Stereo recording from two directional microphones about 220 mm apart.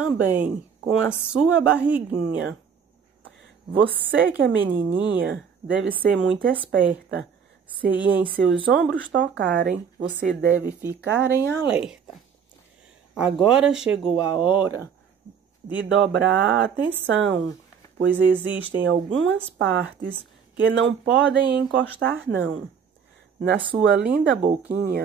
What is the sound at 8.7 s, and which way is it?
Speech, 55° right (ahead or behind).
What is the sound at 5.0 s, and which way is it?
Speech, 55° right (ahead or behind).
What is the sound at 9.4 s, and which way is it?
A woman's voice, 40° right (ahead or behind).